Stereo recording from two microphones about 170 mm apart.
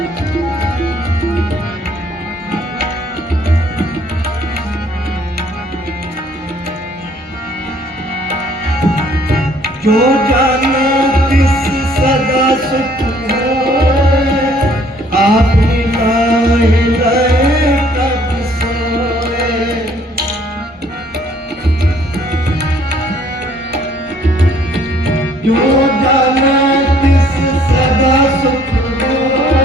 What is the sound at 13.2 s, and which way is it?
Tabla, 65° right (ahead or behind).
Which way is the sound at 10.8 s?
60° right (ahead or behind).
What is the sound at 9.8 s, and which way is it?
Tabla, 65° right (ahead or behind).